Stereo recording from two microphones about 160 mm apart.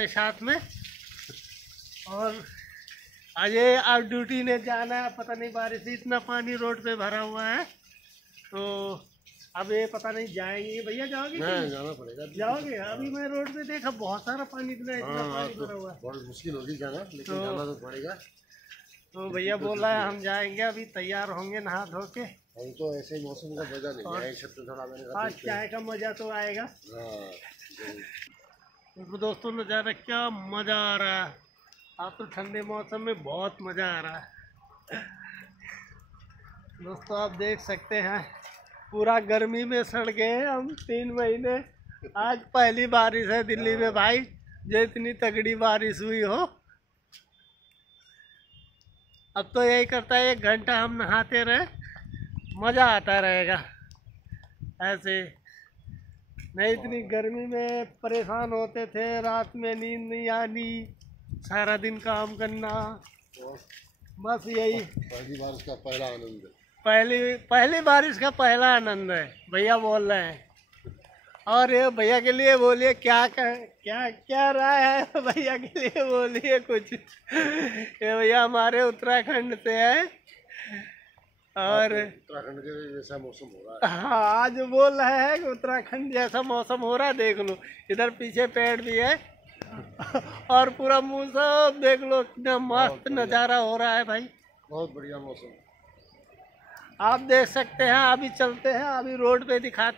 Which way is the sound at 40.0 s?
15° left (ahead or behind).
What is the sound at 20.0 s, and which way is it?
A man's voice, 15° left (ahead or behind).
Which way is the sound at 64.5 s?
30° left (ahead or behind).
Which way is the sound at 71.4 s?
25° left (ahead or behind).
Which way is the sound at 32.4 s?
25° left (ahead or behind).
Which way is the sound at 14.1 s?
5° right (ahead or behind).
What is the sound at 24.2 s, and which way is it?
A man's voice, 10° left (ahead or behind).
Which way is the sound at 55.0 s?
15° left (ahead or behind).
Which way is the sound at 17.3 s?
15° right (ahead or behind).